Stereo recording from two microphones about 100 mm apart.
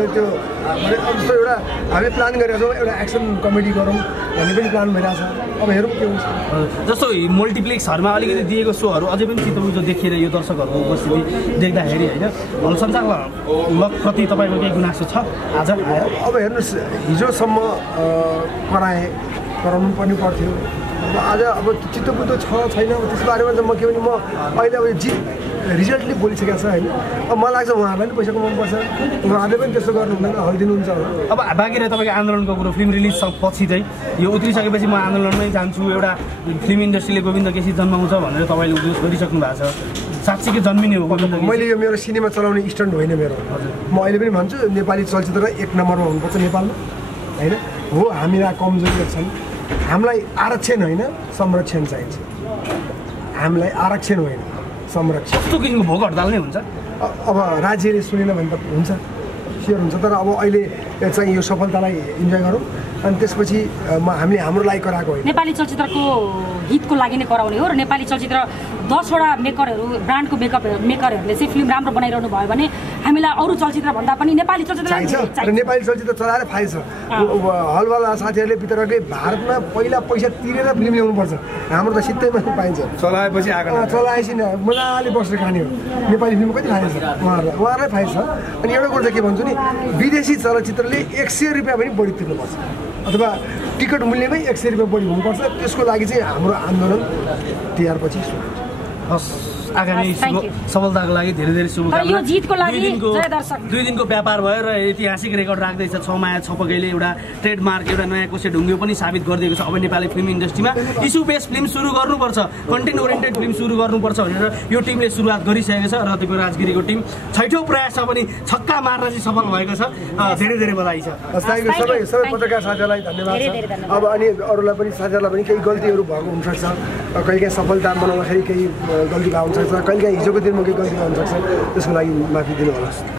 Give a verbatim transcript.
त्यो मैले अब जस्तो एउटा हामी प्लान गरेका छौँ एउटा एक्सन कमेडी गरौँ भन्ने पनि प्लान भइरहेछ अब हेरौँ के हुन्छ जस्तो मल्टिप्लेक्सहरूमा अलिकति दिएको सोहरू अझै पनि चित्तबुझ्दो देखिएर यो दर्शकहरूको उपस्थिति देख्दाखेरि होइन हल सञ्चालकप्रति तपाईँको केही गुनासो छ आज आएर अब हेर्नुहोस् हिजोसम्म कराएँ कराउनु पनि पर्थ्यो आज अब चित्तबुझ्दो छ छैन त्यस बारेमा चाहिँ म के भने म अहिले अब जित रिजल्टले बोलिसकेको छ होइन अब मलाई लाग्छ उहाँहरूलाई पनि पैसा कमाउनुपर्छ उहाँहरूले पनि त्यस्तो गर्नु हुँदैन हल्दिनुहुन्छ अब बाँकी रह्यो तपाईँको आन्दोलनको कुरो फिल्म रिलिज पछि चाहिँ यो उत्रिसकेपछि म आन्दोलनमै जान्छु एउटा फिल्म इन्डस्ट्रीले गोविन्द केसी जन्माउँछ भनेर तपाईँले उद्देश गरिसक्नु भएको छ साँच्चीकै जन्मिने हो मैले यो मेरो सिनेमा चलाउने स्टन्ट होइन मेरो हजुर म अहिले पनि भन्छु नेपाली चलचित्र एक नम्बरमा हुनुपर्छ नेपालमा होइन हो हामीलाई कमजोरीहरू छन् हामीलाई आरक्षण होइन संरक्षण चाहिन्छ हामीलाई आरक्षण होइन संरक्षण कस्तो किसिमको भोक हडताल नै हुन्छ अब राज्यले सुनेन भने त हुन्छ स्योर हुन्छ तर अब अहिले चाहिँ यो सफलतालाई इन्जोय गरौँ अनि त्यसपछि म हामीले हाम्रो लागि कराएको होइन नेपाली चलचित्रको हितको लागि नै कराउने हो र नेपाली चलचित्र दसवटा मेकरहरू ब्रान्डको मेकअप मेकरहरूले चाहिँ फिल्म राम्रो बनाइरहनु भयो भने हामीलाई अरू चलचित्र भन्दा पनि नेपाली चलचित्र नेपाली चलचित्र चलाएर फाइदा छ हलवाला साथीहरूले भित्रले भारतमा पहिला पैसा तिरेर फिल्म ल्याउनुपर्छ हाम्रो त सित्तैमा पाइन्छ चलाएपछि आएको चलाएपछि मजाले बसेर खाने हो नेपाली फिल्म कति फाइदा छ उहाँहरूलाई उहाँहरूलाई फाइदा छ अनि एउटा कुरा के भन्छु नि विदेशी चलचित्रले एक सय रुपियाँ पनि बढी तिर्नुपर्छ अथवा टिकट मूल्यमै एक सय रुपियाँ बढी हुनुपर्छ त्यसको लागि चाहिँ हाम्रो आन्दोलन तिहार पछि हस् आगामी सफलताको लागि धेरै धेरै शुभकामना यो जितको लागि जय दर्शक दुई दिनको व्यापार भयो र ऐतिहासिक रेकर्ड राख्दैछ छ माया छपकैले एउटा ट्रेडमार्क एउटा नयाँ कोसे ढुङ्ग्यो पनि साबित गरिदिएको छ अब नेपाली फिल्म इन्डस्ट्रीमा इस्यु बेस्ड फिल्म सुरु गर्नुपर्छ कन्टेन्ट ओरिएन्टेड फिल्म सुरु गर्नुपर्छ भनेर यो टिमले सुरुवात गरिसकेको छ र त्यो राजगिरीको टिम छैठौँ प्रयासमा पनि छक्का मार्न चाहिँ सफल भएको छ धेरै धेरै बधाई छ सबै सबै पत्रकार साथीहरूलाई धन्यवाद छ अब अनि अरूलाई पनि साथीहरूलाई पनि केही गल्तीहरू भएको हुनसक्छ कहिलेकाहीँ सफलता मनाउँदाखेरि केही गल्ती भएको हुन्छ कहिलेकाहीँ हिजोको दिनमा केही गल्ती हुन सक्छ त्यसको लागि माफी दिनु होला।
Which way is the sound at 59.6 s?
10° left (ahead or behind).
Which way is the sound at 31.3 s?
25° left (ahead or behind).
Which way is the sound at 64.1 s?
5° left (ahead or behind).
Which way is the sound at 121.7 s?
5° left (ahead or behind).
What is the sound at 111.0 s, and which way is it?
A man's voice, 25° left (ahead or behind).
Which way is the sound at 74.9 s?
Centre (ahead or behind).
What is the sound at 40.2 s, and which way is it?
A man's voice, 30° left (ahead or behind).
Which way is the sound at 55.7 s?
30° left (ahead or behind).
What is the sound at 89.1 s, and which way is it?
A man's voice, 5° left (ahead or behind).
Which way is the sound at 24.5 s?
Centre (ahead or behind).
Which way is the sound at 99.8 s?
30° left (ahead or behind).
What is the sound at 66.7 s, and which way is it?
Speech, centre (ahead or behind).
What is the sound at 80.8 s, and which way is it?
A man's voice, 10° left (ahead or behind).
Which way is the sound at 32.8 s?
35° left (ahead or behind).